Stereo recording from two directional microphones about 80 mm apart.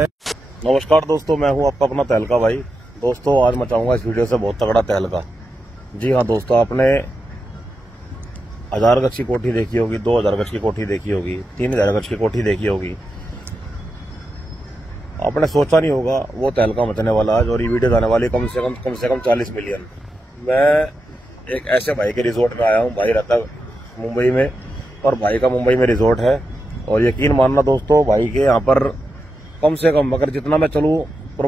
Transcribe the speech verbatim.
नमस्कार दोस्तों, मैं हूं आपका अपना तहलका भाई। दोस्तों आज मचाऊंगा इस वीडियो से बहुत तगड़ा तहलका। जी हाँ दोस्तों, आपने हजार गज की कोठी देखी होगी, दो हजार गज की कोठी देखी होगी, तीन हजार गज की कोठी देखी होगी। आपने सोचा नहीं होगा वो तहलका मचने वाला आज, और ये वीडियो जाने वाली कम से कम कम से कम चालीस मिलियन। मैं एक ऐसे भाई के रिजोर्ट में आया हूँ। भाई रहता है मुंबई में और भाई का मुंबई में रिजोर्ट है। और यकीन मानना दोस्तों, भाई के यहाँ पर कम से कम अगर जितना मैं चलूँ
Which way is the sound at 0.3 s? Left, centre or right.
Centre.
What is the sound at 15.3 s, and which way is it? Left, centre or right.
Speech, centre.